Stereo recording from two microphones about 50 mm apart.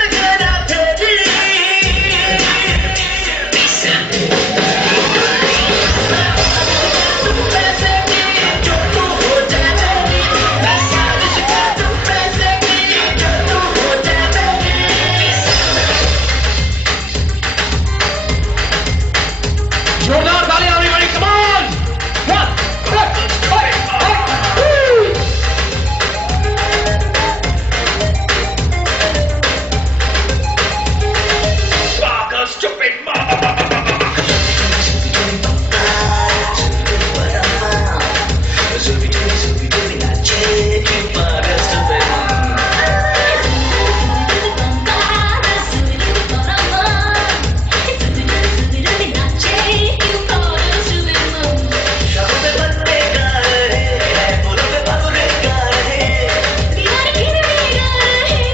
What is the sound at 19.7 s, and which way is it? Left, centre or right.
Music, centre.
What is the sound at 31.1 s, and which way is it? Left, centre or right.
Music, centre.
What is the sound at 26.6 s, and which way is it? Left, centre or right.
Music, centre.